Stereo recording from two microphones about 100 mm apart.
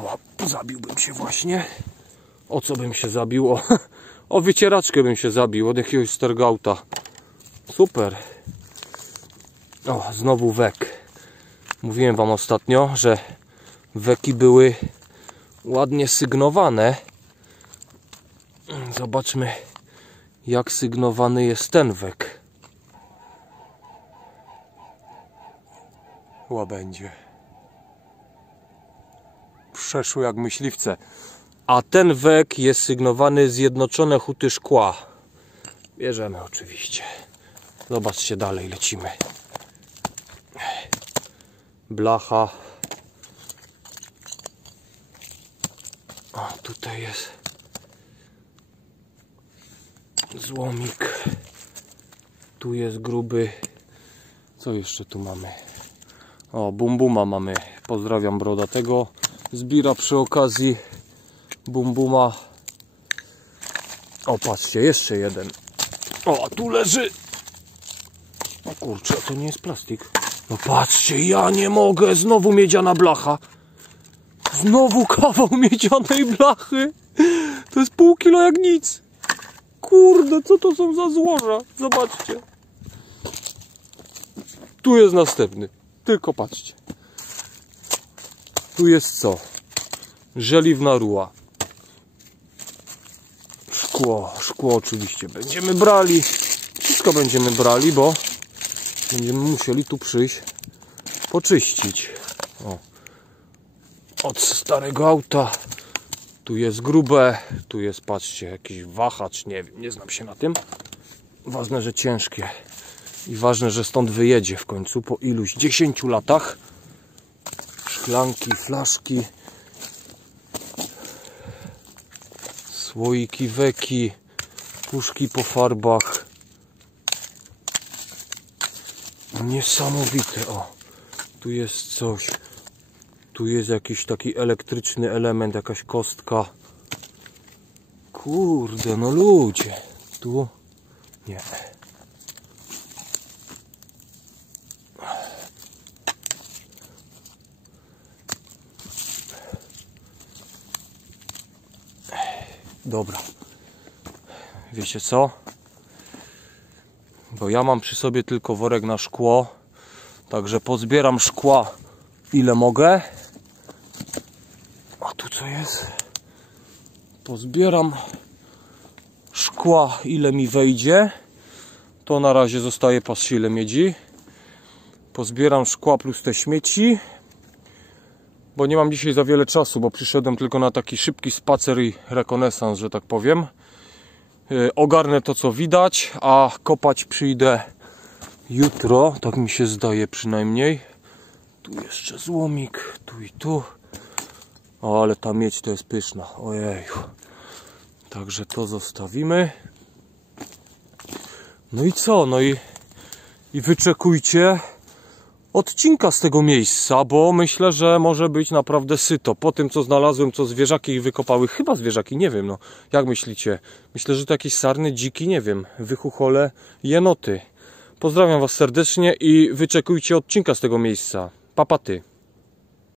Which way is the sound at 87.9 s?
30° left (ahead or behind).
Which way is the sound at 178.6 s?
5° left (ahead or behind).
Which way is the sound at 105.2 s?
15° left (ahead or behind).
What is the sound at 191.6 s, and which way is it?
Speech, 15° right (ahead or behind).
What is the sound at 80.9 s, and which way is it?
Speech, 5° left (ahead or behind).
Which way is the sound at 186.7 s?
30° right (ahead or behind).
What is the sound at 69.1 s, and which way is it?
Speech, centre (ahead or behind).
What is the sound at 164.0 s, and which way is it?
Patter, 90° left.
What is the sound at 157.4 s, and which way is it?
Speech, 5° right (ahead or behind).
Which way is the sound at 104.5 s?
15° right (ahead or behind).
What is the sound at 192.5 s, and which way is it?
Speech, 20° left (ahead or behind).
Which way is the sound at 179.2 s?
35° left (ahead or behind).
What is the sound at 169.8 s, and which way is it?
Speech, 85° right.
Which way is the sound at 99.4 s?
35° left (ahead or behind).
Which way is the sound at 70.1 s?
Centre (ahead or behind).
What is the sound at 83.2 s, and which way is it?
Crushing, 45° left (ahead or behind).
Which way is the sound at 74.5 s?
25° left (ahead or behind).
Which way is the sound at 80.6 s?
10° right (ahead or behind).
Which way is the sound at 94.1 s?
25° left (ahead or behind).